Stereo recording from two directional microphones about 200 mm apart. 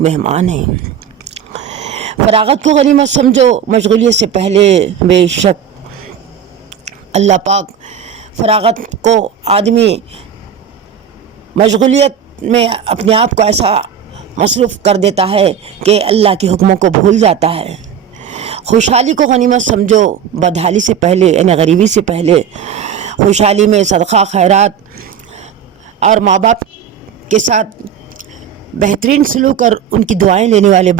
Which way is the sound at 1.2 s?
35° right (ahead or behind).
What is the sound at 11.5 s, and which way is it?
Speech, 35° right (ahead or behind).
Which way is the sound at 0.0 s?
35° right (ahead or behind).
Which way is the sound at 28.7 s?
40° right (ahead or behind).